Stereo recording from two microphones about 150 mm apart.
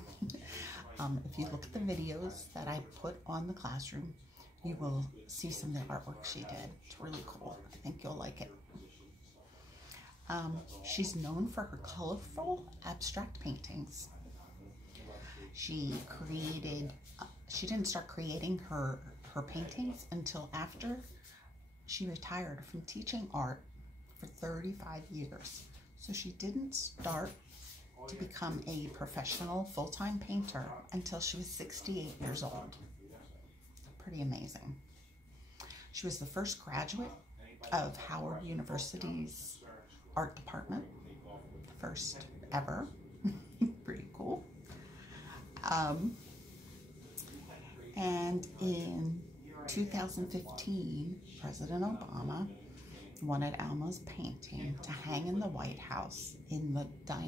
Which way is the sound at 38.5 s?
20° right (ahead or behind).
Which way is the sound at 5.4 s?
20° right (ahead or behind).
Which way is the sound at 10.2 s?
20° right (ahead or behind).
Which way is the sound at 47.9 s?
20° right (ahead or behind).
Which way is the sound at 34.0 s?
20° right (ahead or behind).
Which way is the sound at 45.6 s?
20° right (ahead or behind).